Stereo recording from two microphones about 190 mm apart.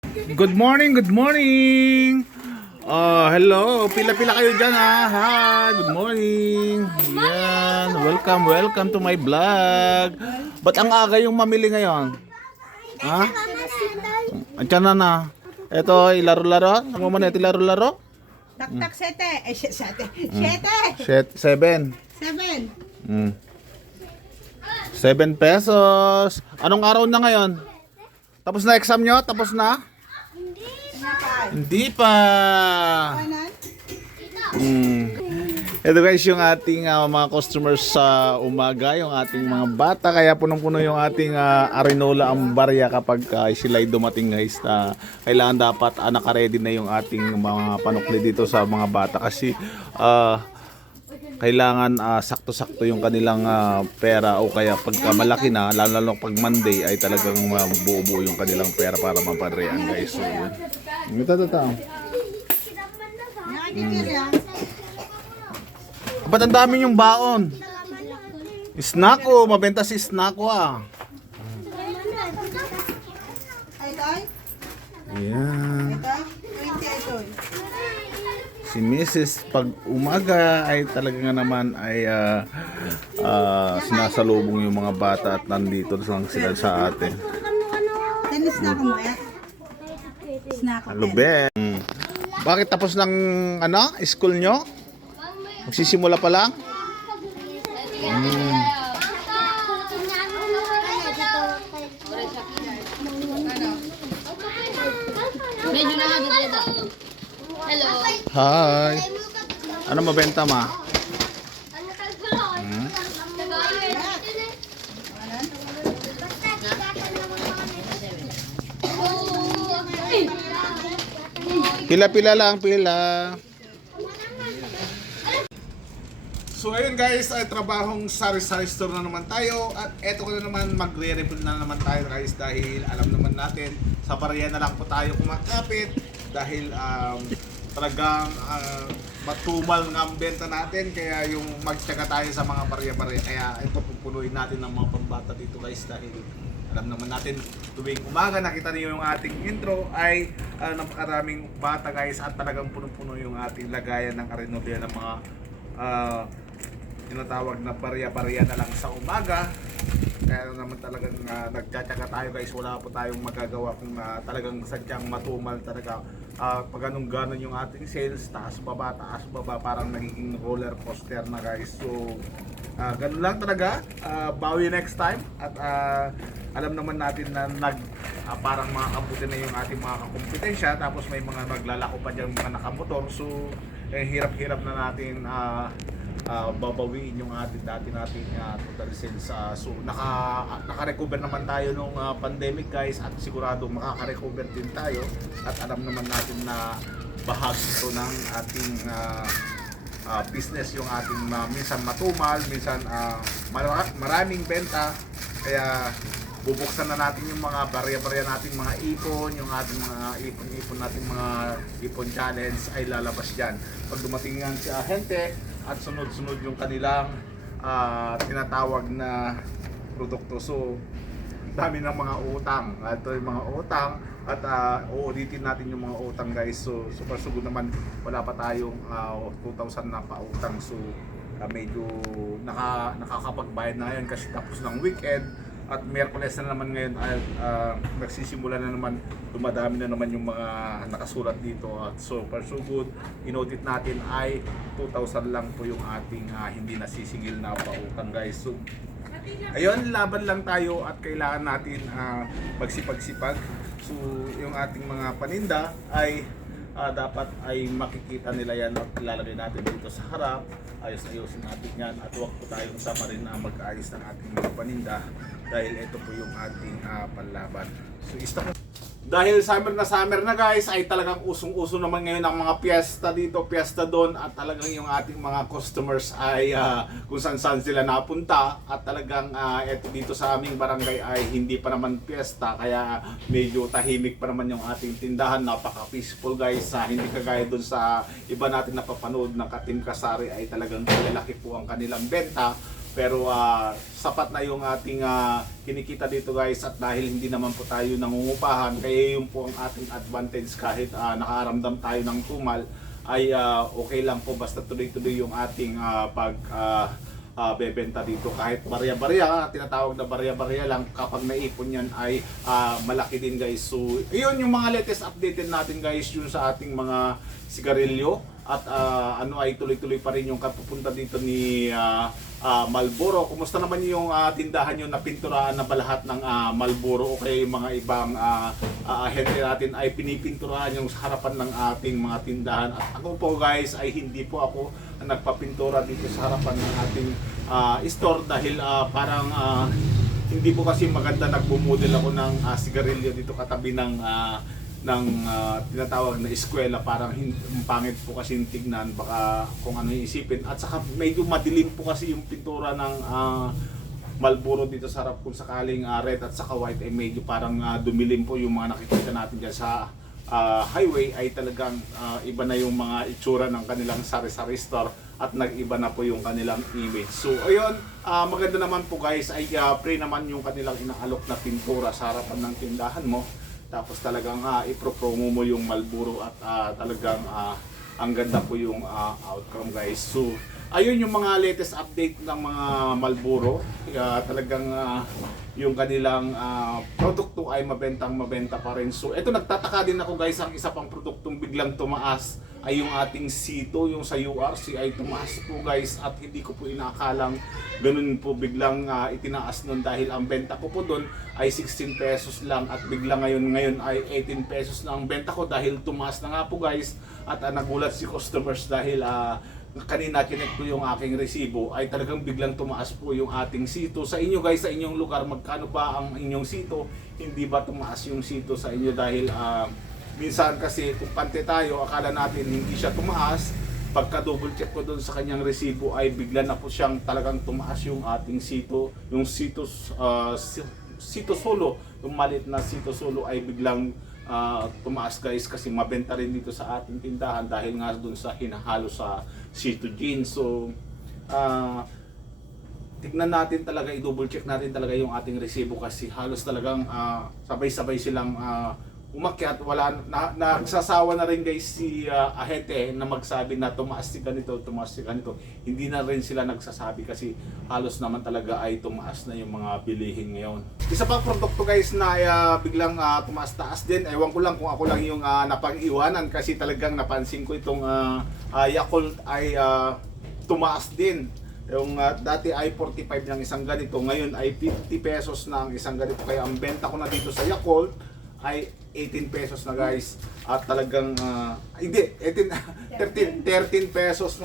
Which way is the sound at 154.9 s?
10° left (ahead or behind).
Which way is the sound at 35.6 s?
5° right (ahead or behind).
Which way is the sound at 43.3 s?
15° right (ahead or behind).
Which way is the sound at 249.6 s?
5° left (ahead or behind).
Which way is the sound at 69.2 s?
Centre (ahead or behind).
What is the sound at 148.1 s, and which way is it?
A man's voice, 5° left (ahead or behind).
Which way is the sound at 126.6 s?
5° left (ahead or behind).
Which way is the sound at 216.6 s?
Centre (ahead or behind).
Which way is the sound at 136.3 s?
5° left (ahead or behind).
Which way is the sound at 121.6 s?
5° left (ahead or behind).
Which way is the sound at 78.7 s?
10° left (ahead or behind).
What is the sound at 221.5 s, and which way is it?
A man's voice, centre (ahead or behind).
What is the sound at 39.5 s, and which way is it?
Speech, 15° right (ahead or behind).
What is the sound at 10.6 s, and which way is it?
A man's voice, 20° right (ahead or behind).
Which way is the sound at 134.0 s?
5° left (ahead or behind).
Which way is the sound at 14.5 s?
15° right (ahead or behind).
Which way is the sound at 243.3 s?
5° left (ahead or behind).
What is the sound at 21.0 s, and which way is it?
Speech, centre (ahead or behind).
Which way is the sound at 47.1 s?
15° left (ahead or behind).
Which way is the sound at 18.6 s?
50° left (ahead or behind).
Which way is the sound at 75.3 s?
20° left (ahead or behind).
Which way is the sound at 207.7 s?
Centre (ahead or behind).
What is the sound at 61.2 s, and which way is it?
Speech, 50° left (ahead or behind).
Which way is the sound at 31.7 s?
Centre (ahead or behind).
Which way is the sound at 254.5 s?
Centre (ahead or behind).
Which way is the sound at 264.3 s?
5° left (ahead or behind).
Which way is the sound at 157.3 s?
5° right (ahead or behind).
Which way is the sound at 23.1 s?
5° right (ahead or behind).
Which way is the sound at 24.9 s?
Centre (ahead or behind).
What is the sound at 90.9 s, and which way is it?
Speech, 15° left (ahead or behind).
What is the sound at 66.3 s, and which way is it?
A man's voice, 5° right (ahead or behind).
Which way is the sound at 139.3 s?
Centre (ahead or behind).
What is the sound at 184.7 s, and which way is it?
Mantra, centre (ahead or behind).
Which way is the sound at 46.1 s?
25° right (ahead or behind).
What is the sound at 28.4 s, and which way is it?
Speech, centre (ahead or behind).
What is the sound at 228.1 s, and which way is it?
A man's voice, centre (ahead or behind).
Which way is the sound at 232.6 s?
Centre (ahead or behind).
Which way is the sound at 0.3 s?
10° left (ahead or behind).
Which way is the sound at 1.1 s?
Centre (ahead or behind).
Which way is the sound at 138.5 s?
Centre (ahead or behind).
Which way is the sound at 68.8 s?
5° left (ahead or behind).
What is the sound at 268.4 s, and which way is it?
Speech, centre (ahead or behind).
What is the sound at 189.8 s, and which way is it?
Speech, centre (ahead or behind).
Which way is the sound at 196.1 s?
Centre (ahead or behind).